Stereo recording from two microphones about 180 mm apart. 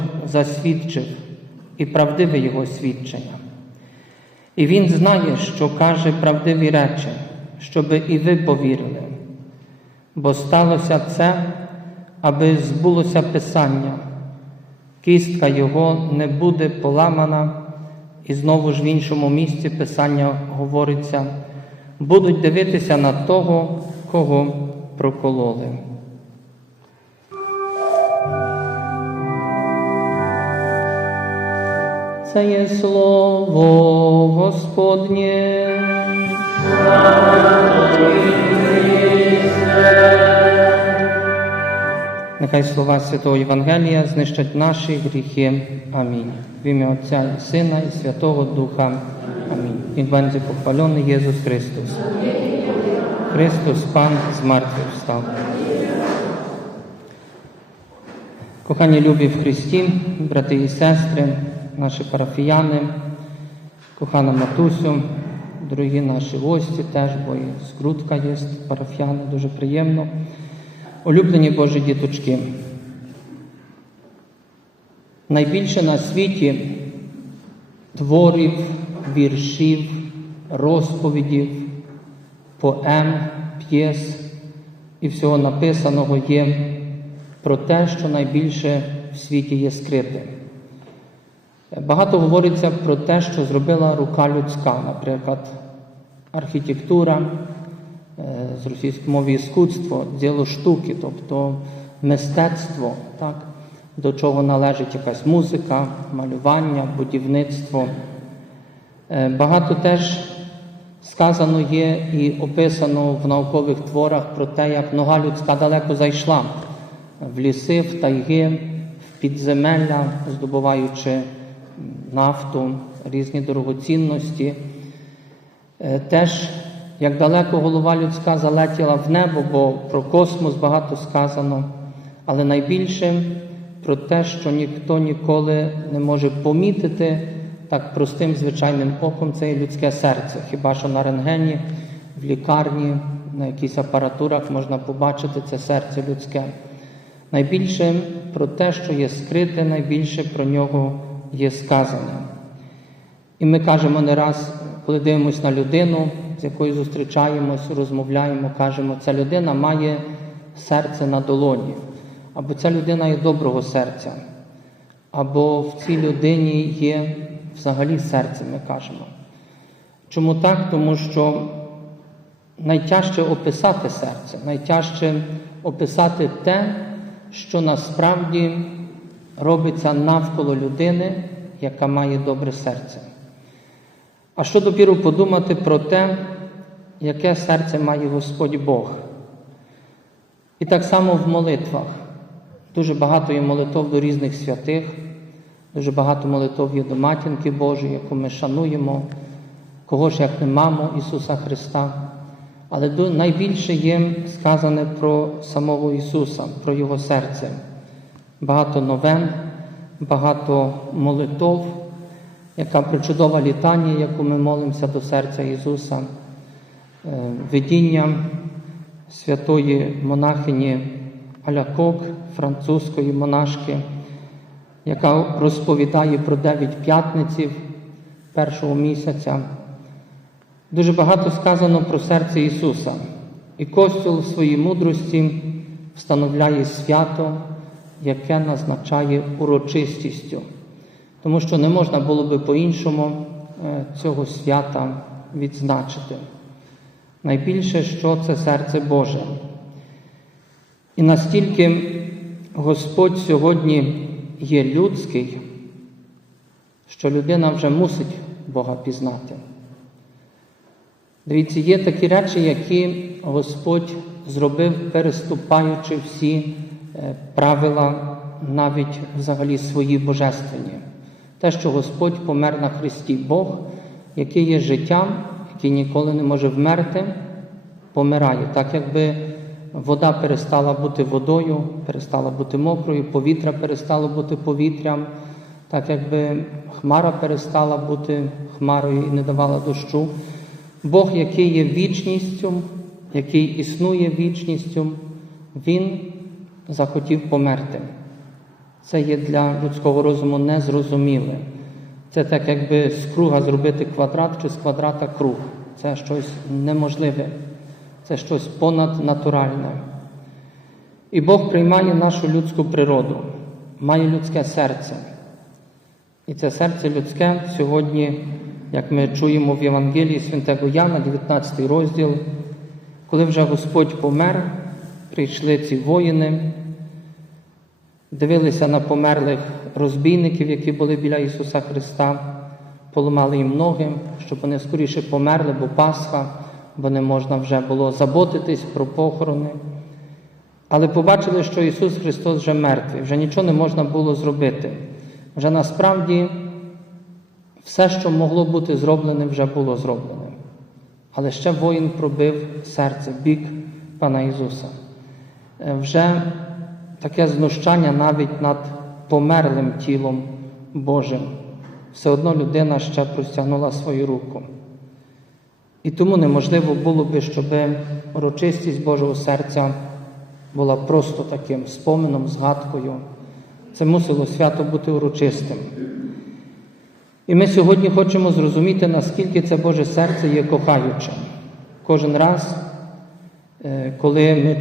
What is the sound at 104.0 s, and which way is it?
A man's voice, 35° left (ahead or behind).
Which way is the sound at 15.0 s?
45° left (ahead or behind).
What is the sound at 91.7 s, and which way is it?
A man's voice, 35° left (ahead or behind).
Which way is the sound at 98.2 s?
35° left (ahead or behind).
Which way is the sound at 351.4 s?
35° left (ahead or behind).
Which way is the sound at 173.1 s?
35° left (ahead or behind).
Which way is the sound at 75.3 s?
40° left (ahead or behind).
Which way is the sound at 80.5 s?
35° left (ahead or behind).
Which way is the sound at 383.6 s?
35° left (ahead or behind).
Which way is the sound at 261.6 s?
35° left (ahead or behind).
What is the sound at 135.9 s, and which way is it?
A man's voice, 35° left (ahead or behind).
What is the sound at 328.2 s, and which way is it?
A man's voice, 35° left (ahead or behind).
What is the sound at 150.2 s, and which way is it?
A man's voice, 45° left (ahead or behind).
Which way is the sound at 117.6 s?
35° left (ahead or behind).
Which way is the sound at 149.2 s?
40° left (ahead or behind).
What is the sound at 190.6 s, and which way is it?
A woman's voice, 35° left (ahead or behind).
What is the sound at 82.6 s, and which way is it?
A man's voice, 35° left (ahead or behind).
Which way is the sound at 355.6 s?
40° left (ahead or behind).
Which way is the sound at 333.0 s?
35° left (ahead or behind).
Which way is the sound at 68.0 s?
40° left (ahead or behind).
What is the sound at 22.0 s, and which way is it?
A man's voice, 40° left (ahead or behind).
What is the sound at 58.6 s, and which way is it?
A man's voice, 40° left (ahead or behind).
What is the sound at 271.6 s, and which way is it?
A man's voice, 40° left (ahead or behind).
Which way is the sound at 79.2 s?
75° left (ahead or behind).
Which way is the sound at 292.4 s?
45° left (ahead or behind).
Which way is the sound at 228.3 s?
35° left (ahead or behind).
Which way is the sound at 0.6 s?
45° left (ahead or behind).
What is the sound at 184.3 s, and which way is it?
A man's voice, 35° left (ahead or behind).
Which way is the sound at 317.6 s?
40° left (ahead or behind).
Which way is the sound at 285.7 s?
35° left (ahead or behind).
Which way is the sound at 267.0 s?
35° left (ahead or behind).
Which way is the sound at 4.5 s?
45° left (ahead or behind).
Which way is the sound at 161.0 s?
35° left (ahead or behind).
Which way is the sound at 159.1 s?
40° left (ahead or behind).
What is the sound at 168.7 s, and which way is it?
A man's voice, 40° left (ahead or behind).